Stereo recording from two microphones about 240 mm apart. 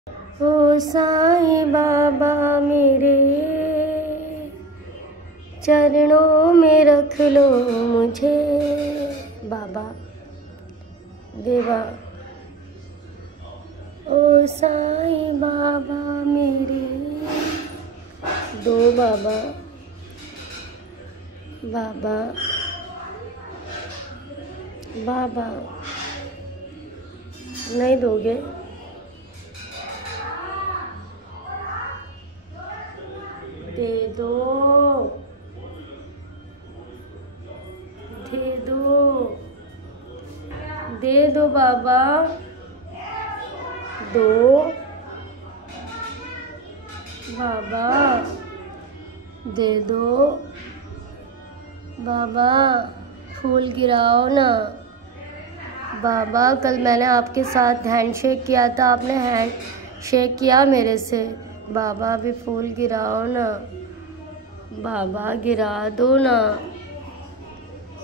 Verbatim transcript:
ओ साईं बाबा मेरे चरणों में रख लो मुझे। बाबा देवा ओ साईं बाबा मेरे, दो बाबा बाबा बाबा नहीं दोगे? दे दो दे दो दे दो बाबा, दो बाबा दे दो बाबा। फूल गिराओ ना बाबा। कल मैंने आपके साथ हैंडशेक किया था, आपने हैंड शेक किया मेरे से। बाबा भी फूल गिराओ ना बाबा, गिरा दो ना।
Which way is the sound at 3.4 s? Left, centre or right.
Centre.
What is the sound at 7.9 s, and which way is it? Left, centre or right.
Music, centre.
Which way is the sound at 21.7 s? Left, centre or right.
Centre.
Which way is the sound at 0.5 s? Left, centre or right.
Centre.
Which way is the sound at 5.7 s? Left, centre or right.
Left.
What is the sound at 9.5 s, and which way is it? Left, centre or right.
Music, centre.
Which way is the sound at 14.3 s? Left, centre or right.
Right.